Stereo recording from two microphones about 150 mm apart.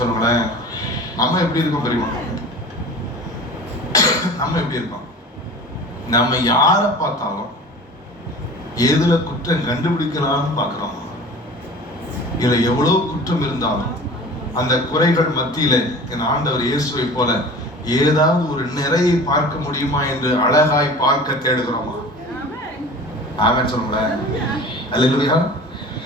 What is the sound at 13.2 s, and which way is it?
A man's voice, 25° left (ahead or behind).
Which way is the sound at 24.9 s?
30° left (ahead or behind).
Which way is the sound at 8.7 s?
25° left (ahead or behind).